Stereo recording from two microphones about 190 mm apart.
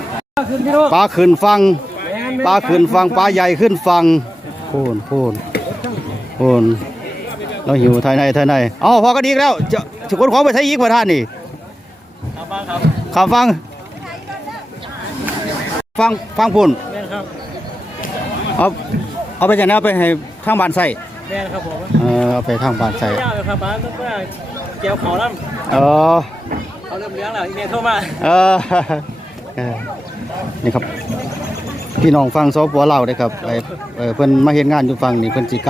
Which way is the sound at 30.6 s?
5° left (ahead or behind).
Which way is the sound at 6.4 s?
Centre (ahead or behind).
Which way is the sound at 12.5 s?
5° right (ahead or behind).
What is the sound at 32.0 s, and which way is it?
Speech, centre (ahead or behind).